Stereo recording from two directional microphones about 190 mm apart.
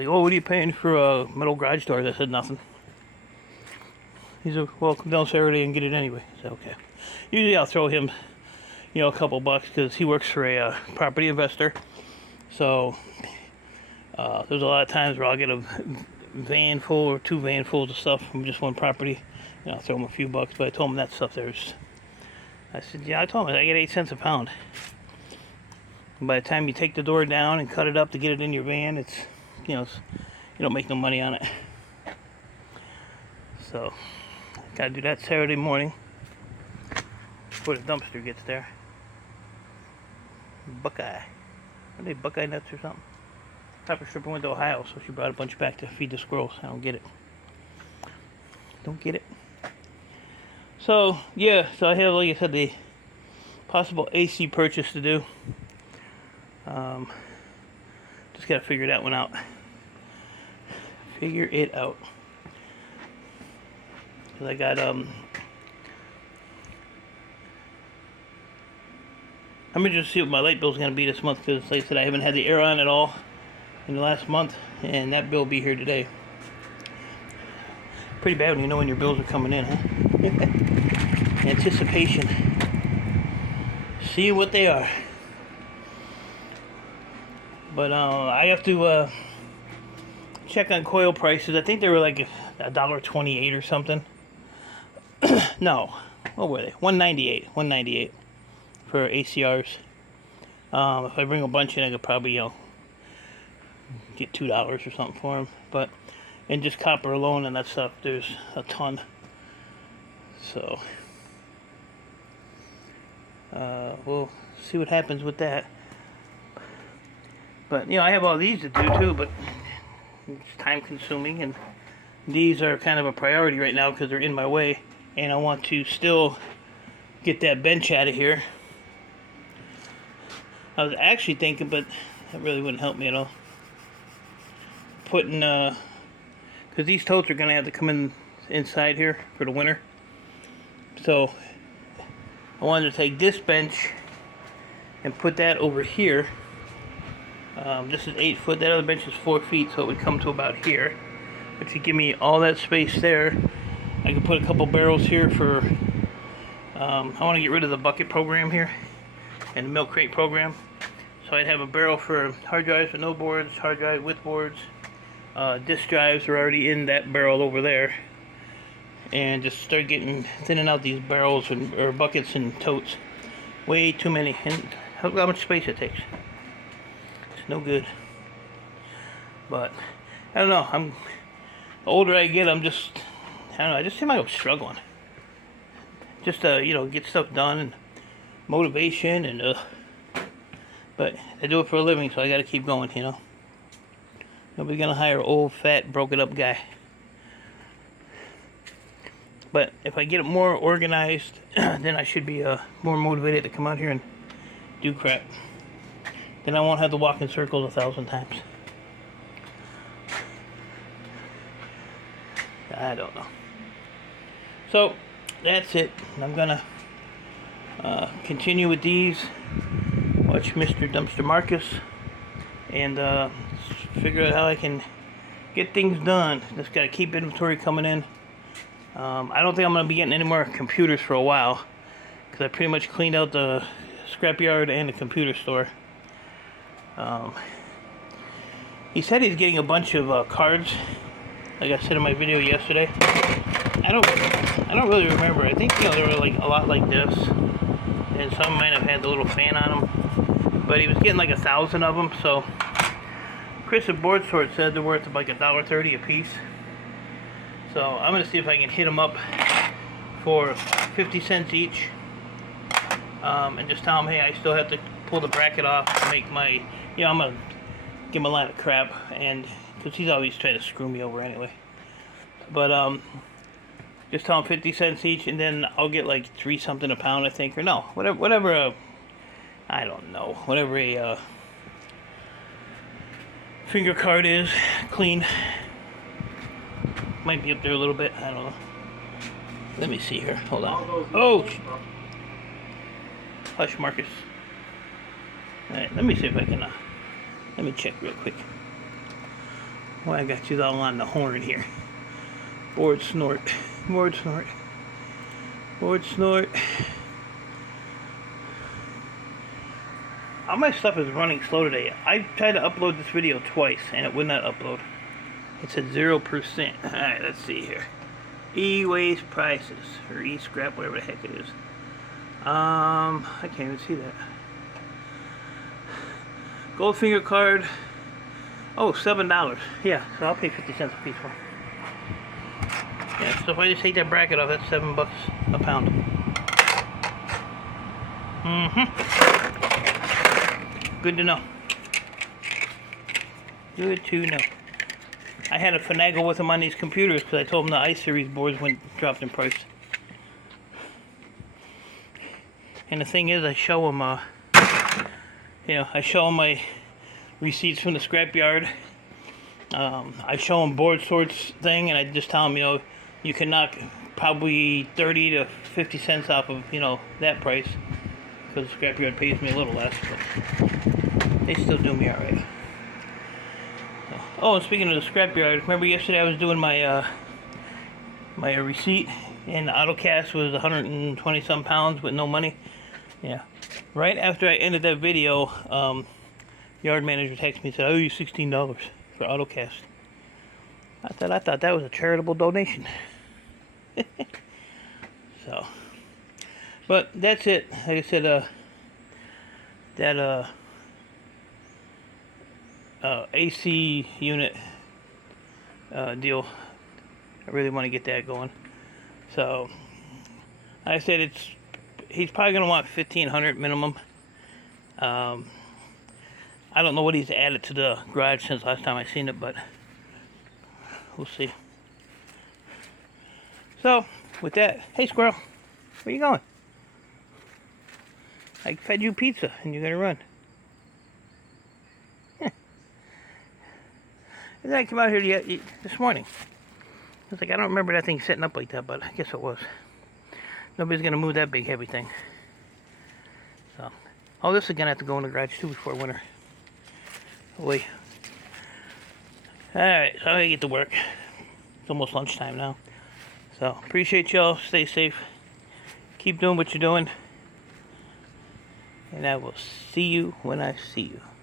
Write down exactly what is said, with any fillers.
Oh, what are you paying for uh, metal garage doors? I said nothing. He said, well, come down Saturday and get it anyway. I said, okay. Usually I'll throw him, you know, a couple bucks because he works for a uh, property investor. So uh, there's a lot of times where I'll get a van full or two van fulls of stuff from just one property. And I'll throw him a few bucks. But I told him that stuff there's... I said, yeah, I told him I get eight cents a pound. And by the time you take the door down and cut it up to get it in your van, it's, you know, it's, you don't make no money on it. So, gotta do that Saturday morning before the dumpster gets there. Buckeye. Are they Buckeye nuts or something? Pepper Stripper went to Ohio, so she brought a bunch back to feed the squirrels. I don't get it. Don't get it. So, yeah, so I have, like I said, the possible A C purchase to do. Um, just gotta figure that one out. Figure it out. Cause I got, um, I'm interested to see what my light bill's gonna be this month, because like I said, I haven't had the air on at all in the last month, and that bill will be here today. Pretty bad when you know when your bills are coming in, huh? Anticipation. See what they are. But uh, I have to uh, check on coil prices. I think they were like a dollar twenty-eight or something. No, what were they? one ninety-eight. one ninety-eight for A C Rs. Um, if I bring a bunch in, I could probably, you know, get two dollars or something for them. But and just copper alone and that stuff, there's a ton. So uh, we'll see what happens with that. But, you know, I have all these to do too, but it's time consuming, and these are kind of a priority right now because they're in my way, and I want to still get that bench out of here. I was actually thinking, but that really wouldn't help me at all, putting, uh, because these totes are going to have to come in inside here for the winter. So I wanted to take this bench and put that over here. Um, this is eight foot, that other bench is four feet, so it would come to about here. Which would give me all that space there. I could put a couple barrels here for, um, I want to get rid of the bucket program here and the milk crate program. So I'd have a barrel for hard drives with no boards, hard drive with boards. Uh, disk drives are already in that barrel over there. And just start getting, thinning out these barrels and, or buckets and totes. Way too many. And look how much space it takes. No good. But I don't know, I'm the older I get, I'm just I don't know, I just seem like I'm struggling just to, you know, get stuff done and motivation and uh but I do it for a living, so I gotta keep going, you know. Nobody's gonna hire an old fat broken up guy. But if I get it more organized, then I should be uh more motivated to come out here and do crap. Then I won't have to walk in circles a thousand times. I don't know. So, that's it. I'm gonna uh, continue with these. Watch Mister Dumpster Marcus. And uh, figure out how I can get things done. Just gotta keep inventory coming in. Um, I don't think I'm gonna be getting any more computers for a while. Because I pretty much cleaned out the scrapyard and the computer store. Um, he said he's getting a bunch of uh, cards, like I said in my video yesterday. I don't, I don't really remember. I think, you know, they were like a lot like this, and some might have had the little fan on them. But he was getting like a thousand of them. So Chris at Board Sort said they're worth like a dollar thirty a piece. So I'm gonna see if I can hit them up for fifty cents each, um, and just tell them, hey, I still have to pull the bracket off to make my, you know, I'm gonna give him a lot of crap, and because he's always trying to screw me over anyway. But um. Just tell them fifty cents each, and then I'll get like three something a pound, I think, or no, whatever, whatever. Uh, I don't know, whatever a uh, finger card is, clean. Might be up there a little bit. I don't know. Let me see here. Hold on. Oh, hush, Marcus. All right, let me see if I can. Uh, let me check real quick. Well, I got you all on the horn here. Board snort. Board snort. Board snort. All my stuff is running slow today. I tried to upload this video twice and it would not upload. It said zero percent. Alright, let's see here. E-waste prices. Or E-scrap, whatever the heck it is. Um, I can't even see that. Goldfinger card. Oh, seven dollars. Yeah, so I'll pay fifty cents a piece for it. Yeah, so if I just take that bracket off, that's seven bucks a pound. Mm-hmm. Good to know. Good to know. I had to finagle with them on these computers because I told them the iSeries boards went dropped in price. And the thing is, I show them, uh, you know, I show them my receipts from the scrapyard. Um, I show them Board Sorts thing, and I just tell them, you know, you can knock probably thirty to fifty cents off of, you know, that price, because the scrapyard pays me a little less, but they still do me alright. Oh, and speaking of the scrapyard, remember yesterday I was doing my uh, my receipt, and AutoCast was one hundred twenty some pounds with no money. Yeah. Right after I ended that video, um, yard manager texted me and said, I owe you sixteen dollars for AutoCast. I thought, I thought that was a charitable donation. So, but that's it. Like I said, uh, that uh, uh, A C unit uh, deal, I really want to get that going. So, like I said, it's he's probably going to want fifteen hundred minimum. Um, I don't know what he's added to the garage since last time I seen it, but we'll see. So, with that, hey squirrel, where you going? I fed you pizza and you're gonna run. And then I came out here yet, this morning. I was like, I don't remember that thing setting up like that, but I guess it was. Nobody's gonna move that big heavy thing. So, oh, this is gonna have to go in the garage too before winter. Wait. Alright, so I'm gonna get to work. It's almost lunchtime now. So, appreciate y'all. Stay safe. Keep doing what you're doing. And I will see you when I see you.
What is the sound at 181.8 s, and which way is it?
Speech, 35° left (ahead or behind).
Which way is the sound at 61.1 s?
25° left (ahead or behind).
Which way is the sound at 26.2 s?
20° left (ahead or behind).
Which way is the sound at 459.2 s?
25° left (ahead or behind).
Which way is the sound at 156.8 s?
35° left (ahead or behind).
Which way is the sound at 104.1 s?
40° left (ahead or behind).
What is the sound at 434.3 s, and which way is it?
A man's voice, 20° left (ahead or behind).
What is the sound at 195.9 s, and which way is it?
Speech, 20° left (ahead or behind).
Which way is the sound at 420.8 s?
35° left (ahead or behind).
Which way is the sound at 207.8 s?
30° left (ahead or behind).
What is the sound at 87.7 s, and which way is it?
Speech, 35° left (ahead or behind).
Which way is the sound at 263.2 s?
20° left (ahead or behind).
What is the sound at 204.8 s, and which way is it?
Speech, 35° left (ahead or behind).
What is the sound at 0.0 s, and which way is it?
Speech, 20° left (ahead or behind).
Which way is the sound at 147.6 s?
30° left (ahead or behind).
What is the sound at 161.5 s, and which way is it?
Speech, 20° left (ahead or behind).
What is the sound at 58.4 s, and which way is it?
Speech, 25° left (ahead or behind).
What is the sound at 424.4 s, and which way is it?
Speech, 35° left (ahead or behind).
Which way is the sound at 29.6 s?
30° left (ahead or behind).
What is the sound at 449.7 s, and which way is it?
Speech, 25° left (ahead or behind).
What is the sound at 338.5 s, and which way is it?
Vehicle, 35° left (ahead or behind).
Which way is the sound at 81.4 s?
45° left (ahead or behind).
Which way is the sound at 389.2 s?
40° left (ahead or behind).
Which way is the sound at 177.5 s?
30° left (ahead or behind).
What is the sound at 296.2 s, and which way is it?
Speech, 10° right (ahead or behind).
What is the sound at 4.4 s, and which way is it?
Speech, 20° left (ahead or behind).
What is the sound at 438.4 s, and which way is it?
Speech, 15° left (ahead or behind).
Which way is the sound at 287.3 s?
30° left (ahead or behind).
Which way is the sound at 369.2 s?
50° left (ahead or behind).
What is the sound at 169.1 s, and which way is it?
Speech, 40° left (ahead or behind).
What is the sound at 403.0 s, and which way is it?
Speech, 30° left (ahead or behind).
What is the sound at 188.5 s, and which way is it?
Speech, 40° left (ahead or behind).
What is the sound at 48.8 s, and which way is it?
Speech, 25° left (ahead or behind).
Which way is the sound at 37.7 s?
15° left (ahead or behind).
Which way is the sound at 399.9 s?
30° left (ahead or behind).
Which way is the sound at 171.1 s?
35° left (ahead or behind).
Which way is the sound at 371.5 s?
55° left (ahead or behind).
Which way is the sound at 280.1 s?
30° left (ahead or behind).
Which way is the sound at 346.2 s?
30° left (ahead or behind).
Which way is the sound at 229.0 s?
15° left (ahead or behind).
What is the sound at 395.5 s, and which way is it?
Speech, 40° left (ahead or behind).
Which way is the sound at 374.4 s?
35° left (ahead or behind).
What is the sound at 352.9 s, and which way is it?
Speech, 40° left (ahead or behind).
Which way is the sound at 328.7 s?
Centre (ahead or behind).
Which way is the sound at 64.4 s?
30° left (ahead or behind).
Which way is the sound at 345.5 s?
30° left (ahead or behind).